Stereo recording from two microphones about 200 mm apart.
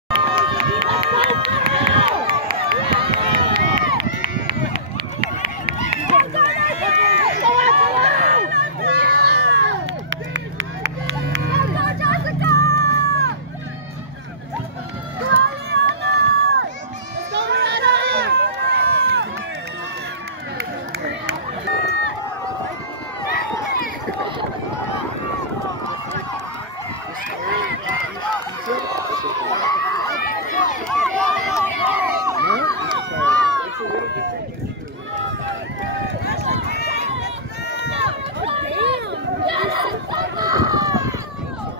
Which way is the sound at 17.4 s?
60° right (ahead or behind).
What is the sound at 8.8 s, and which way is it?
Run, 55° right (ahead or behind).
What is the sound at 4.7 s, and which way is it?
Run, 25° right (ahead or behind).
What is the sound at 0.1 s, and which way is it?
Run, 25° right (ahead or behind).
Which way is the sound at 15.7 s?
55° right (ahead or behind).